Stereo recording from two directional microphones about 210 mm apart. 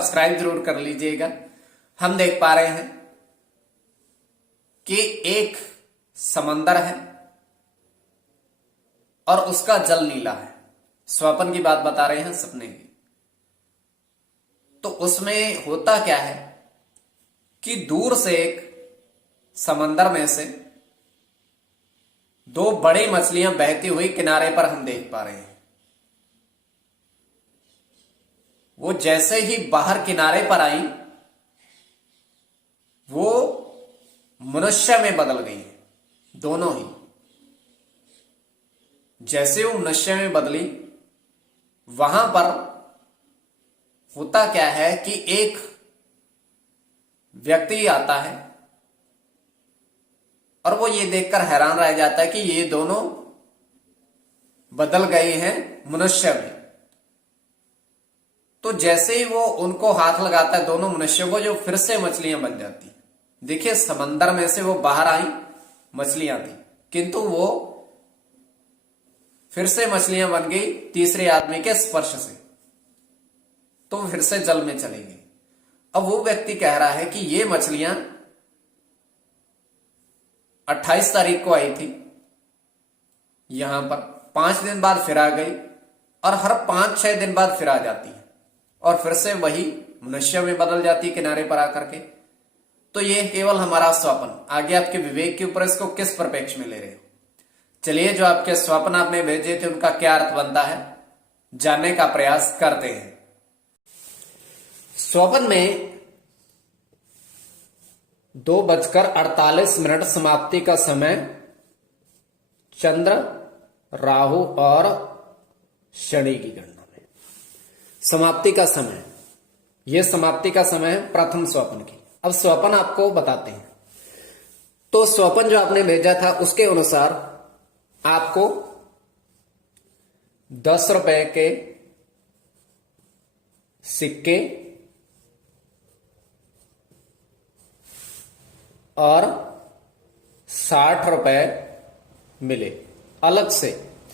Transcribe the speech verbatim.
Subscribe जरूर कर लीजिएगा। हम देख पा रहे हैं कि एक समंदर है और उसका जल नीला है। स्वप्न की बात बता रहे हैं, सपने की। तो उसमें होता क्या है कि दूर से एक समंदर में से दो बड़ी मछलियां बहती हुई किनारे पर हम देख पा रहे हैं। वो जैसे ही बाहर किनारे पर आई वो मनुष्य में बदल गई है, दोनों ही। जैसे वो मनुष्य में बदली, वहां पर होता क्या है कि एक व्यक्ति आता है और वो ये देखकर हैरान रह जाता है कि ये दोनों बदल गए हैं मनुष्य में। तो जैसे ही वो उनको हाथ लगाता है दोनों मनुष्यों को, जो फिर से मछलियां बन जाती। देखिए, समंदर में से वो बाहर आई मछलियां थी, किंतु वो फिर से मछलियां बन गई तीसरे आदमी के स्पर्श से, तो फिर से जल में चली गई। अब वो व्यक्ति कह रहा है कि ये मछलियां अट्ठाईस तारीख को आई थी यहां पर, पांच दिन बाद फिर आ गई और हर पांच छह दिन बाद फिर आ जाती है और फिर से वही मनुष्य में बदल जाती है किनारे पर आकर के। तो ये केवल हमारा स्वप्न। आगे आपके विवेक के ऊपर इसको किस परिप्रेक्ष्य में ले रहे हो। चलिए, जो आपके स्वप्न आपने भेजे थे उनका क्या अर्थ बनता है जानने का प्रयास करते हैं। स्वप्न में दो बजकर अड़तालीस मिनट समाप्ति का समय चंद्र, राहु और शनि की गणना में समाप्ति का समय, यह समाप्ति का समय है प्रथम स्वप्न की। अब स्वप्न आपको बताते हैं। तो स्वप्न जो आपने भेजा था उसके अनुसार आपको दस रुपए के सिक्के और साठ रुपए मिले अलग से।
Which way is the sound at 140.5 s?
45° left (ahead or behind).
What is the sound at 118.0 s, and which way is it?
A woman's voice, 35° left (ahead or behind).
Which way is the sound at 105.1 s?
45° left (ahead or behind).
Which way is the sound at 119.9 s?
45° left (ahead or behind).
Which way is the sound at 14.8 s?
Centre (ahead or behind).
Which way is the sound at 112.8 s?
45° left (ahead or behind).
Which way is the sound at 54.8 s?
Centre (ahead or behind).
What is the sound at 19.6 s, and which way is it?
Speech, centre (ahead or behind).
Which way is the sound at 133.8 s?
45° left (ahead or behind).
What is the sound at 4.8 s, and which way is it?
Speech, centre (ahead or behind).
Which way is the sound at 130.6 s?
45° left (ahead or behind).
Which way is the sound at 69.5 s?
Centre (ahead or behind).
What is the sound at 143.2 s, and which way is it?
A man's voice, 45° left (ahead or behind).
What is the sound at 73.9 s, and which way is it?
Speech, centre (ahead or behind).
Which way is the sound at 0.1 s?
Centre (ahead or behind).